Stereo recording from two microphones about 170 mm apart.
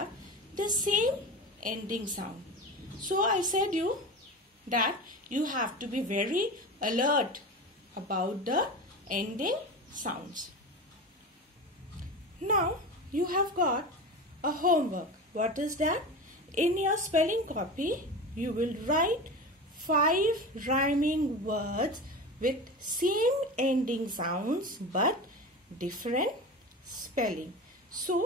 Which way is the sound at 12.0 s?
50° right (ahead or behind).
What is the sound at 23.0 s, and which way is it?
A woman's voice, 55° right (ahead or behind).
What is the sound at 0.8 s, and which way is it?
A woman's voice, 50° right (ahead or behind).